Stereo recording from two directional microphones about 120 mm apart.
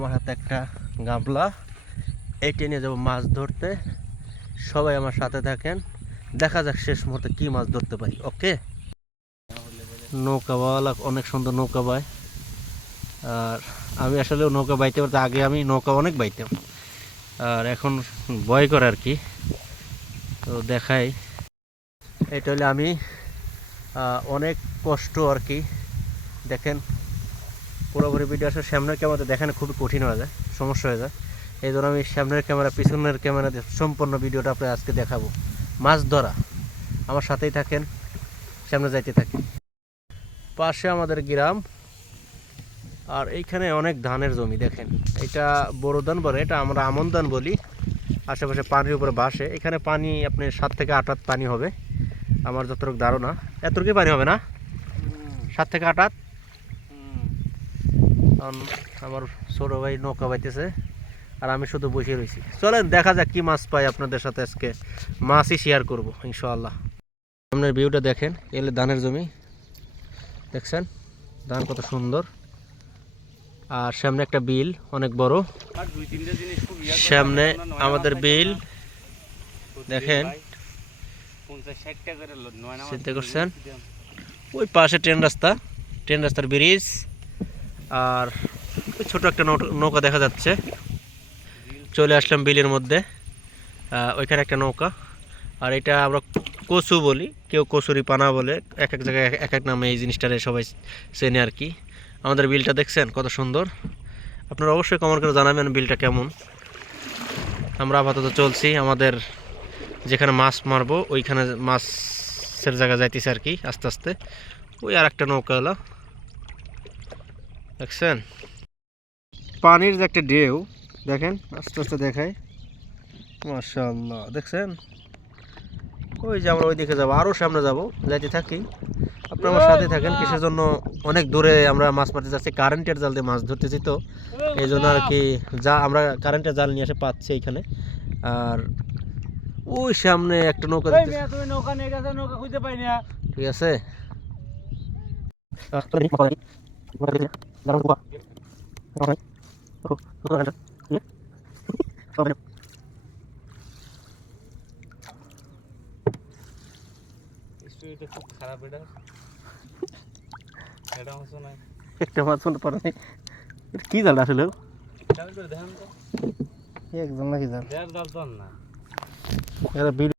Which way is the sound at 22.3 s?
25° left (ahead or behind).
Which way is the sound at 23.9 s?
25° left (ahead or behind).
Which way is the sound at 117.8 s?
5° left (ahead or behind).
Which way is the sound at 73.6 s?
10° left (ahead or behind).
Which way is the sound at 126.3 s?
15° left (ahead or behind).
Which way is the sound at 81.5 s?
20° left (ahead or behind).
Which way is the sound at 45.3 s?
20° left (ahead or behind).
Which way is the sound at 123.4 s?
15° left (ahead or behind).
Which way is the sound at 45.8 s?
5° left (ahead or behind).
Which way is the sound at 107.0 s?
25° left (ahead or behind).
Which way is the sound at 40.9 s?
15° left (ahead or behind).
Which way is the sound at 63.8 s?
15° left (ahead or behind).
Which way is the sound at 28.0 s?
15° left (ahead or behind).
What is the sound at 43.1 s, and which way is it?
Speech, 15° left (ahead or behind).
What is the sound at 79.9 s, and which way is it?
Speech, 5° left (ahead or behind).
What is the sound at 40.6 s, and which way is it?
Speech, 5° left (ahead or behind).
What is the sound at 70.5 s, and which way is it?
Speech, 15° left (ahead or behind).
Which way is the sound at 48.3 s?
10° left (ahead or behind).